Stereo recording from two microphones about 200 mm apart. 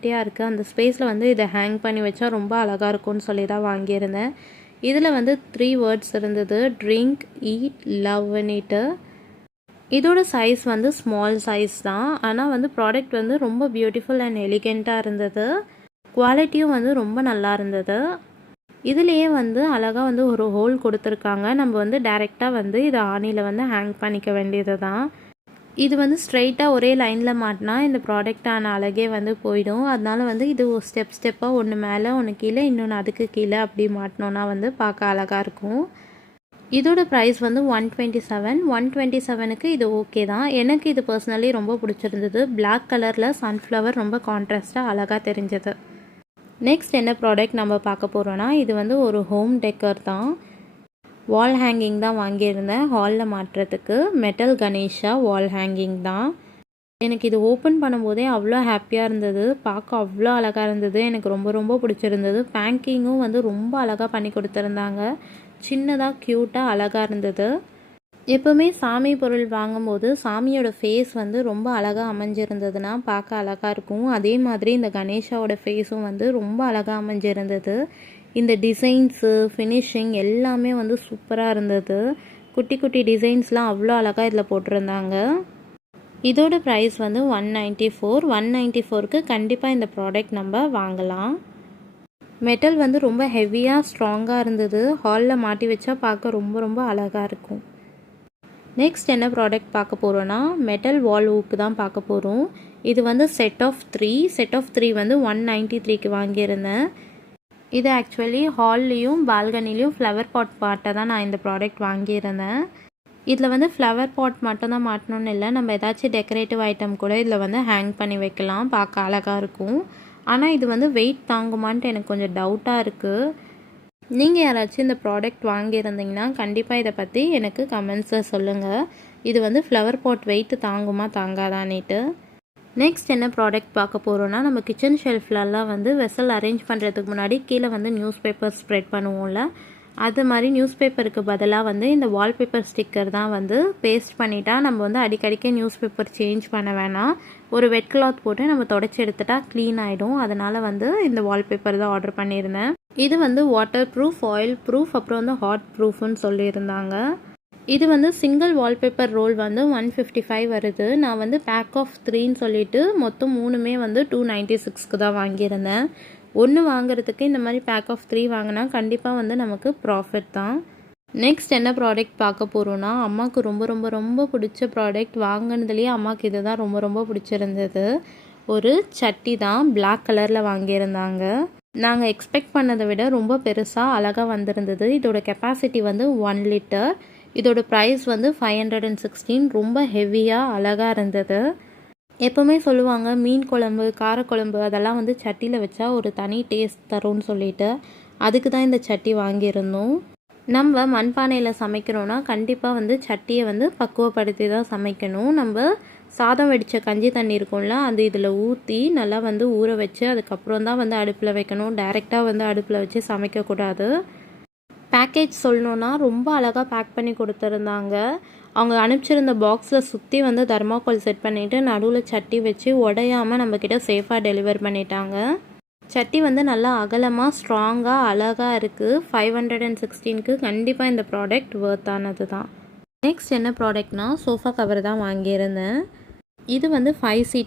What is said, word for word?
குட்டியாக இருக்குது. அந்த ஸ்பேஸில் வந்து இதை ஹேங் பண்ணி வச்சா ரொம்ப அழகாக இருக்கும்னு சொல்லி தான் வாங்கியிருந்தேன். இதில் வந்து த்ரீ வேர்ட்ஸ் இருந்தது, ட்ரிங்க், ஈட், லவ்னிட்டு. இதோட சைஸ் வந்து ஸ்மால் சைஸ் தான். ஆனால் வந்து ப்ராடக்ட் வந்து ரொம்ப பியூட்டிஃபுல் அண்ட் எலிகெண்ட்டாக இருந்தது. குவாலிட்டியும் வந்து ரொம்ப நல்லா இருந்தது. இதுலேயே வந்து அழகாக வந்து ஒரு ஹோல் கொடுத்துருக்காங்க. நம்ம வந்து டைரெக்டாக வந்து இதை ஆணியில் வந்து ஹேங் பண்ணிக்க வேண்டியது தான். இது வந்து ஸ்ட்ரைட்டாக ஒரே லைனில் மாட்டினா இந்த ப்ராடக்டான அழகே வந்து போயிடும். அதனால வந்து இது ஸ்டெப் ஸ்டெப்பாக ஒன்று மேலே ஒன்று கீழே இன்னொன்று அதுக்கு கீழே அப்படி மாட்டினோன்னா வந்து பார்க்க அழகாக இருக்கும். இதோட ப்ரைஸ் வந்து one twenty seven one twenty செவனுக்கு இது ஓகே தான். எனக்கு இது பர்சனலி ரொம்ப பிடிச்சிருந்தது. பிளாக் கலரில் சன்ஃப்ளவர் ரொம்ப கான்ட்ராஸ்ட்டாக அழகாக தெரிஞ்சது. நெக்ஸ்ட் என்ன ப்ராடக்ட் நம்ம பார்க்க போகிறோன்னா, இது வந்து ஒரு ஹோம் டெக்கர் தான். வால் ஹேங்கிங் தான் வாங்கியிருந்தேன் ஹாலில் மாட்டுறதுக்கு. மெட்டல் கணேஷா வால் ஹேங்கிங் தான். எனக்கு இது ஓப்பன் பண்ணும்போதே அவ்வளோ ஹாப்பியாக இருந்தது. பார்க்க அவ்வளோ அழகாக இருந்தது. எனக்கு ரொம்ப ரொம்ப பிடிச்சிருந்தது. பேக்கிங்கும் வந்து ரொம்ப அழகாக பண்ணி கொடுத்துருந்தாங்க. சின்னதாக க்யூட்டாக அழகாக இருந்தது. எப்போவுமே சாமி பொருள் வாங்கும்போது சாமியோட ஃபேஸ் வந்து ரொம்ப அழகாக அமைஞ்சிருந்ததுன்னா பார்க்க அழகாக இருக்கும். அதே மாதிரி இந்த கணேஷாவோட ஃபேஸும் வந்து ரொம்ப அழகாக அமைஞ்சிருந்தது. இந்த டிசைன்ஸு ஃபினிஷிங் எல்லாமே வந்து சூப்பராக இருந்தது. குட்டி குட்டி டிசைன்ஸ்லாம் அவ்வளோ அழகாக இதில் போட்டிருந்தாங்க. இதோட ப்ரைஸ் வந்து one ninety four one ninety ஃபோருக்கு கண்டிப்பாக இந்த ப்ராடக்ட் நம்ம வாங்கலாம். மெட்டல் வந்து ரொம்ப ஹெவியாக ஸ்ட்ராங்காக இருந்தது. ஹாலில் மாட்டி வச்சா பார்க்க ரொம்ப ரொம்ப அழகாக இருக்கும். நெக்ஸ்ட் என்ன ப்ராடக்ட் பார்க்க போகிறோன்னா, மெட்டல் வால் ஊக்கு தான் பார்க்க போகிறோம். இது வந்து set of three set of three வந்து ஒன் நைன்ட்டி த்ரீக்கு வாங்கியிருந்தேன். இது ஆக்சுவலி ஹால்லேயும் பால்கனிலையும் ஃப்ளவர் பாட் பாட்டை தான் நான் இந்த ப்ராடக்ட் வாங்கியிருந்தேன். இதில் வந்து ஃப்ளவர் பாட் மட்டும் தான் மாட்டணும்னு இல்லை, நம்ம ஏதாச்சும் டெக்கரேட்டிவ் ஐட்டம் கூட இதில் வந்து ஹேங் பண்ணி வைக்கலாம். பார்க்க அழகாக இருக்கும். ஆனால் இது வந்து வெயிட் தாங்குமான்ட்டு எனக்கு கொஞ்சம் டவுட்டாக இருக்குது. நீங்கள் யாராச்சும் இந்த ப்ராடக்ட் வாங்கியிருந்தீங்கன்னா கண்டிப்பாக இதை பற்றி எனக்கு கமெண்ட்ஸில் சொல்லுங்கள். இது வந்து ஃப்ளவர் பாட் வெயிட் தாங்குமா தாங்காதான்னுட்டு. நெக்ஸ்ட் என்ன ப்ராடக்ட் பார்க்க போகிறோன்னா, நம்ம கிச்சன் ஷெல்ஃப்லலாம் வந்து வெசல் அரேஞ்ச் பண்ணுறதுக்கு முன்னாடி கீழே வந்து நியூஸ் பேப்பர் ஸ்ப்ரெட் பண்ணுவோம்ல, அது மாதிரி நியூஸ் பேப்பருக்கு பதிலாக வந்து இந்த வால்பேப்பர் ஸ்டிக்கர் தான் வந்து பேஸ்ட் பண்ணிட்டா நம்ம வந்து அடிக்கடிக்க நியூஸ் பேப்பர் சேஞ்ச் பண்ண வேணாம். ஒரு வெட் கிளாத் போட்டு நம்ம தொடச்சி எடுத்துட்டா க்ளீன் ஆகிடும். அதனால் வந்து இந்த வால்பேப்பர் தான் ஆர்டர் பண்ணியிருந்தேன். இது வந்து வாட்டர் ப்ரூஃப், ஆயில் ப்ரூஃப், அப்புறம் வந்து ஹாட் ப்ரூஃப்னு சொல்லியிருந்தாங்க. இது வந்து சிங்கிள் வால்பேப்பர் ரோல் வந்து ஒன் ஃபிஃப்டி ஃபைவ் வருது. நான் வந்து பேக் ஆஃப் த்ரீன்னு சொல்லிட்டு மொத்தம் மூணுமே வந்து டூ நைன்ட்டி சிக்ஸ்க்கு தான் வாங்கியிருந்தேன். ஒன்று வாங்குறதுக்கு இந்த மாதிரி பேக் ஆஃப் த்ரீ வாங்கினா கண்டிப்பாக வந்து நமக்கு ப்ராஃபிட் தான். நெக்ஸ்ட் என்ன ப்ராடக்ட் பார்க்க போகிறோன்னா, அம்மாவுக்கு ரொம்ப ரொம்ப ரொம்ப பிடிச்ச ப்ராடக்ட். வாங்கினதுலேயே அம்மாவுக்கு இது தான் ரொம்ப ரொம்ப பிடிச்சிருந்தது. ஒரு சட்டி தான், பிளாக் கலரில் வாங்கியிருந்தாங்க. நாங்கள் எக்ஸ்பெக்ட் பண்ணதை விட ரொம்ப பெருசாக அழகாக வந்திருந்தது. இதோட கெப்பாசிட்டி வந்து ஒன் லிட்டர். இதோட ப்ரைஸ் வந்து ஃபைவ் ஹண்ட்ரட் அண்ட் சிக்ஸ்டீன். ரொம்ப ஹெவியாக அழகாக இருந்தது. எப்போவுமே சொல்லுவாங்க மீன் குழம்பு, காரக்குழம்பு அதெல்லாம் வந்து சட்டியில் வச்சா ஒரு தனி டேஸ்ட் தரும்னு சொல்லிட்டு அதுக்கு தான் இந்த சட்டி வாங்கியிருந்தோம். நம்ம மண்பானையில் சமைக்கிறோன்னா கண்டிப்பாக வந்து சட்டியை வந்து பக்குவப்படுத்தி தான் சமைக்கணும். நம்ம சாதம் வடித்த கஞ்சி தண்ணி இருக்கும்ல, அது இதில் ஊற்றி நல்லா வந்து ஊற வச்சு அதுக்கப்புறம் தான் வந்து அடுப்பில் வைக்கணும். டைரெக்டாக வந்து அடுப்பில் வச்சு சமைக்கக்கூடாது. பேக்கேஜ் சொல்லணுன்னா ரொம்ப அழகாக பேக் பண்ணி கொடுத்துருந்தாங்க. அவங்க அனுப்பிச்சிருந்த பாக்ஸில் சுற்றி வந்து தர்மாக்கோல் செட் பண்ணிவிட்டு நடுவில் சட்டி வச்சு உடையாமல் நம்மக்கிட்ட சேஃபாக டெலிவர் பண்ணிட்டாங்க. சட்டி வந்து நல்லா அகலமாக ஸ்ட்ராங்காக அழகாக இருக்குது. ஃபைவ் ஹண்ட்ரட் அண்ட் சிக்ஸ்டீனுக்கு கண்டிப்பாக இந்த ப்ராடக்ட் ஒர்த்தானது தான். நெக்ஸ்ட் என்ன ப்ராடக்ட்னா, சோஃபா கவர் தான் வாங்கியிருந்தேன். இது வந்து ஃபைவ் சீட்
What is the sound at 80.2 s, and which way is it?
A woman's voice, 10° left (ahead or behind).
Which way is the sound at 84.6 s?
35° right (ahead or behind).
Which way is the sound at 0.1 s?
15° left (ahead or behind).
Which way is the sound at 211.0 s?
35° right (ahead or behind).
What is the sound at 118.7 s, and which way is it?
A woman's voice, 15° left (ahead or behind).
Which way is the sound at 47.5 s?
35° right (ahead or behind).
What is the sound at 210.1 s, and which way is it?
A woman's voice, 10° left (ahead or behind).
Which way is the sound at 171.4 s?
50° right (ahead or behind).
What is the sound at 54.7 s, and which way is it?
Speech, 35° right (ahead or behind).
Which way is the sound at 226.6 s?
15° left (ahead or behind).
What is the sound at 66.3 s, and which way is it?
Speech, 35° right (ahead or behind).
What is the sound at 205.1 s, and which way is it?
A woman's voice, 5° left (ahead or behind).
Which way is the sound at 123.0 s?
10° left (ahead or behind).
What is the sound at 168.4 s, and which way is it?
Speech, 10° left (ahead or behind).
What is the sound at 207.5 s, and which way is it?
A woman's voice, 10° left (ahead or behind).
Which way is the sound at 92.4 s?
15° left (ahead or behind).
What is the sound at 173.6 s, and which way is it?
A woman's voice, 50° right (ahead or behind).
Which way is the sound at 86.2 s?
35° right (ahead or behind).